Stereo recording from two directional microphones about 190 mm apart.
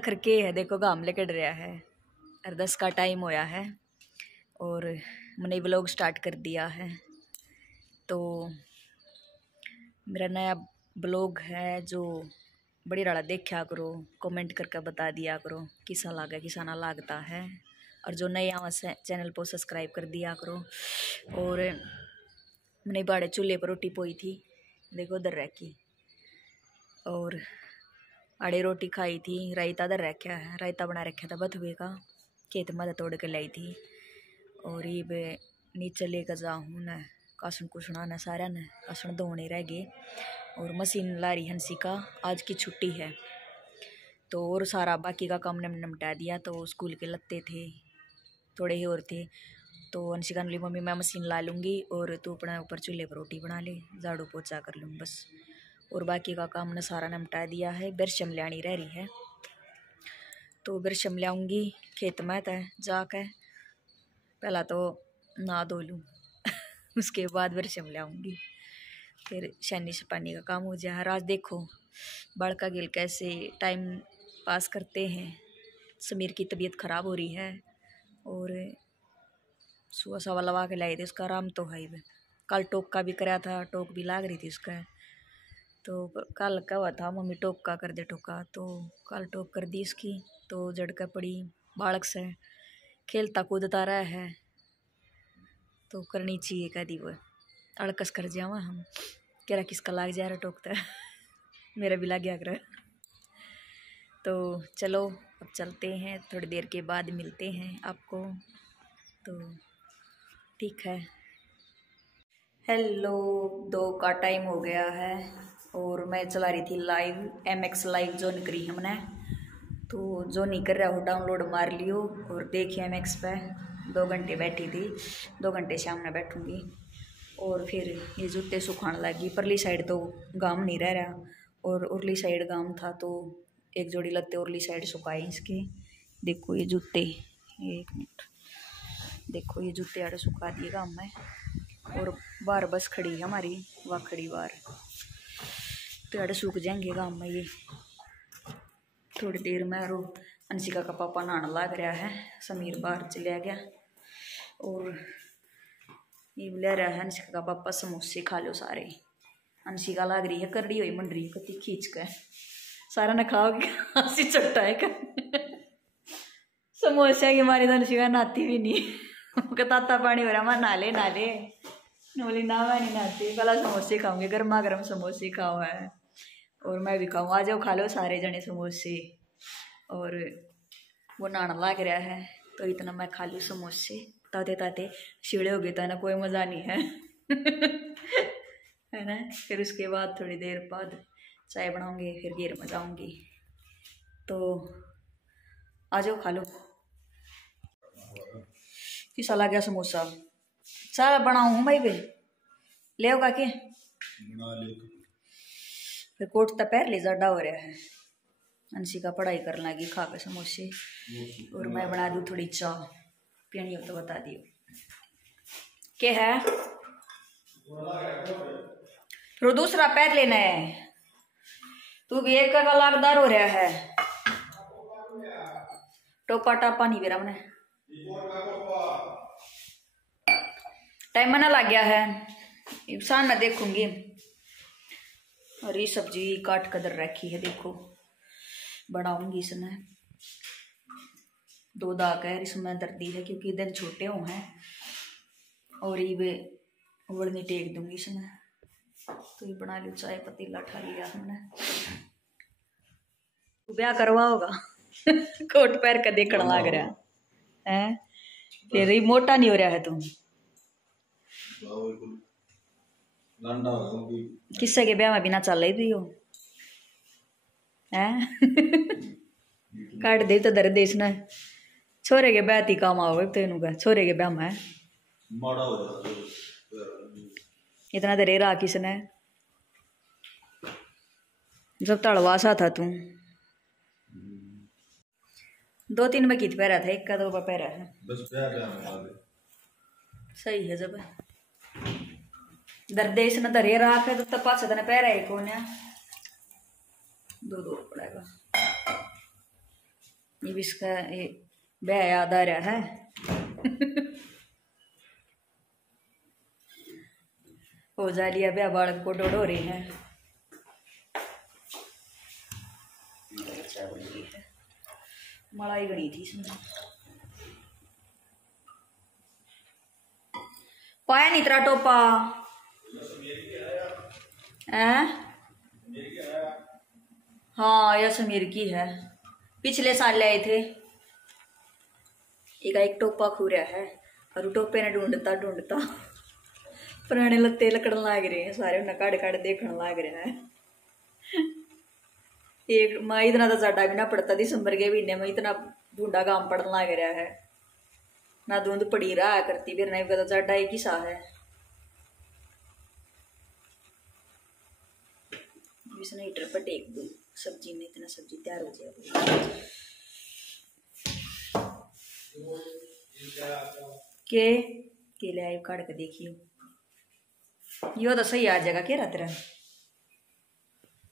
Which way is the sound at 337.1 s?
Centre (ahead or behind).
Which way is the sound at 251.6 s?
Centre (ahead or behind).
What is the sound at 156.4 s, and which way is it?
Speech, 5° right (ahead or behind).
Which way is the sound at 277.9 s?
10° left (ahead or behind).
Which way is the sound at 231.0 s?
10° left (ahead or behind).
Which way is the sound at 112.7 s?
5° left (ahead or behind).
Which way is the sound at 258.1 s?
10° left (ahead or behind).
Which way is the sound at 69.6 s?
Centre (ahead or behind).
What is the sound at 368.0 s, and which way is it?
Speech, centre (ahead or behind).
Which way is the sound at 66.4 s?
Centre (ahead or behind).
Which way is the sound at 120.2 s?
Centre (ahead or behind).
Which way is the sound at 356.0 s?
Centre (ahead or behind).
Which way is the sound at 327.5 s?
5° right (ahead or behind).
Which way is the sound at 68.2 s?
5° left (ahead or behind).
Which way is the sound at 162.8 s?
10° right (ahead or behind).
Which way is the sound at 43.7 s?
5° left (ahead or behind).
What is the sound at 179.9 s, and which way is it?
A woman's voice, 5° right (ahead or behind).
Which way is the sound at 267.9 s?
15° left (ahead or behind).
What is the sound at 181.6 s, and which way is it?
A woman's voice, 5° right (ahead or behind).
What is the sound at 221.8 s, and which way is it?
Speech, 10° left (ahead or behind).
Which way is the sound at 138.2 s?
20° left (ahead or behind).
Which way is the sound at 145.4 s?
Centre (ahead or behind).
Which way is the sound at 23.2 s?
Centre (ahead or behind).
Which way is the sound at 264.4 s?
10° left (ahead or behind).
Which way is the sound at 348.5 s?
5° left (ahead or behind).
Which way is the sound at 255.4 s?
5° left (ahead or behind).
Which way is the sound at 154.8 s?
Centre (ahead or behind).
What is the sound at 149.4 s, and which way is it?
Speech, 30° right (ahead or behind).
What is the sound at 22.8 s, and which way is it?
Speech, centre (ahead or behind).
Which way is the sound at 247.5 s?
5° right (ahead or behind).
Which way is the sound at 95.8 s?
Centre (ahead or behind).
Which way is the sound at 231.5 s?
10° left (ahead or behind).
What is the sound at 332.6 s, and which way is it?
A woman's voice, centre (ahead or behind).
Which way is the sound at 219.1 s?
5° left (ahead or behind).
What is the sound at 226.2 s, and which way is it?
Speech, 5° left (ahead or behind).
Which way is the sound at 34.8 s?
5° left (ahead or behind).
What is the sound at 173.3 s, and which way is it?
A woman's voice, 5° right (ahead or behind).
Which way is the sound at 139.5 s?
10° right (ahead or behind).